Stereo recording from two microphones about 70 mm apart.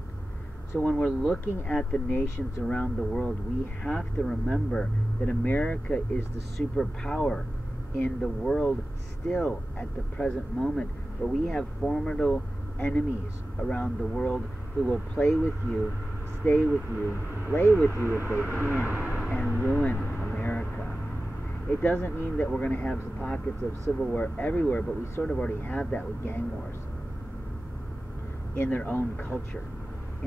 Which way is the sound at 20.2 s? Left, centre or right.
Left.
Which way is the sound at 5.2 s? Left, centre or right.
Left.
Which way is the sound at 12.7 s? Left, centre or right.
Left.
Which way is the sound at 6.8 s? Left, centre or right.
Centre.